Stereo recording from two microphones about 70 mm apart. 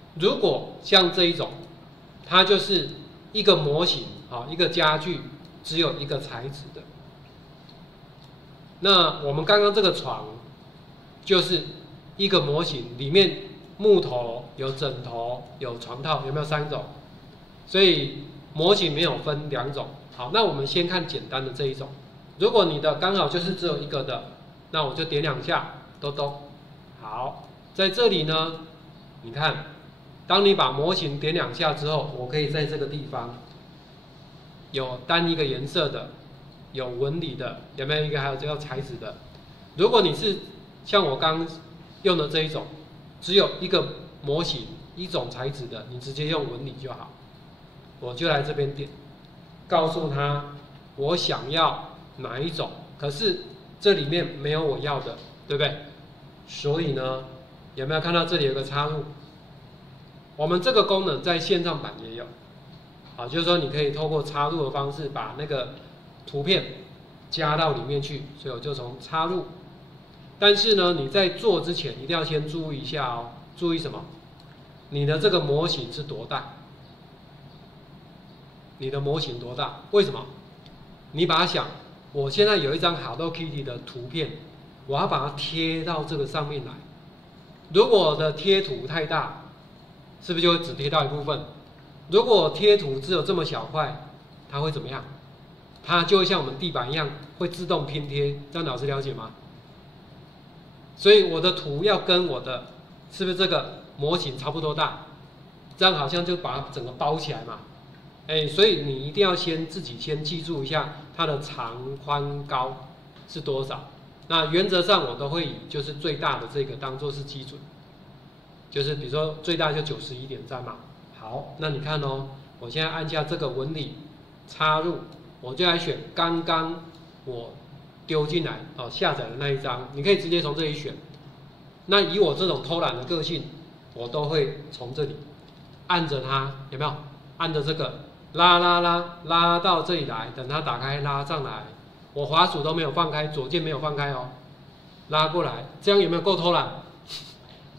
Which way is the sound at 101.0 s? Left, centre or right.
Centre.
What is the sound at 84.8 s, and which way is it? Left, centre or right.
A man's voice, centre.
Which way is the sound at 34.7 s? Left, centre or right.
Centre.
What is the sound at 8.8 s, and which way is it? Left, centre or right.
A man's voice, centre.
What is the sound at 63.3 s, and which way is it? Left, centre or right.
A man's voice, centre.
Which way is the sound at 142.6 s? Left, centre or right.
Centre.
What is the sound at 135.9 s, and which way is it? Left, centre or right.
A man's voice, centre.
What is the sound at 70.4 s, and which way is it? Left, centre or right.
A man's voice, centre.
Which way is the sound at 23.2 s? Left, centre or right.
Centre.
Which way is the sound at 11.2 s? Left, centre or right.
Centre.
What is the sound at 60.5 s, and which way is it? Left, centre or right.
A man's voice, centre.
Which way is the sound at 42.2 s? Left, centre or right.
Centre.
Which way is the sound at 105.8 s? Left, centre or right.
Centre.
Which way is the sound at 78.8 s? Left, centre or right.
Centre.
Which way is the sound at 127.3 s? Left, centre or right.
Centre.